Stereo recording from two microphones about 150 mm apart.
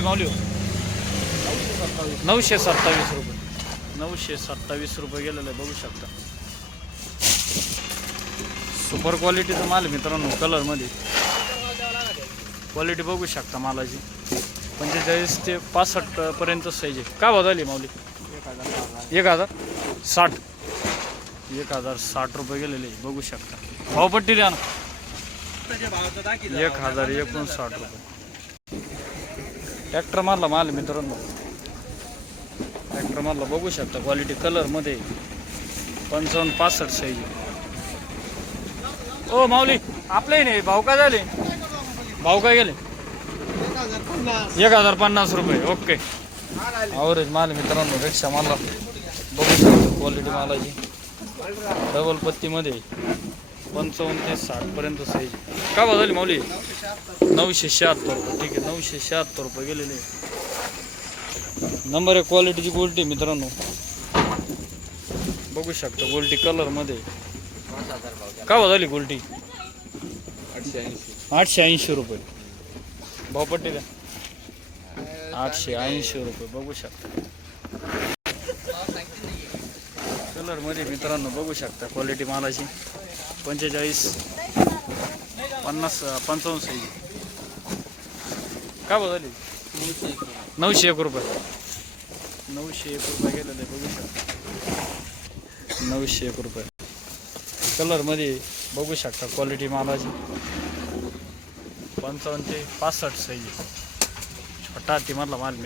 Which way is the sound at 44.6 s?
35° right (ahead or behind).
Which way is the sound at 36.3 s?
15° right (ahead or behind).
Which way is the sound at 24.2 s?
30° right (ahead or behind).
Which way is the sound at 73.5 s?
25° right (ahead or behind).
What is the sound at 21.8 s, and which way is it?
Speech, 10° right (ahead or behind).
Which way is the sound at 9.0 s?
25° right (ahead or behind).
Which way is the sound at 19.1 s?
20° right (ahead or behind).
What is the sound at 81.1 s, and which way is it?
Speech, 25° right (ahead or behind).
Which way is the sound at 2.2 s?
20° right (ahead or behind).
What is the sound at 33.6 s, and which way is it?
Speech, 30° right (ahead or behind).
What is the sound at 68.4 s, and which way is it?
Speech, 10° right (ahead or behind).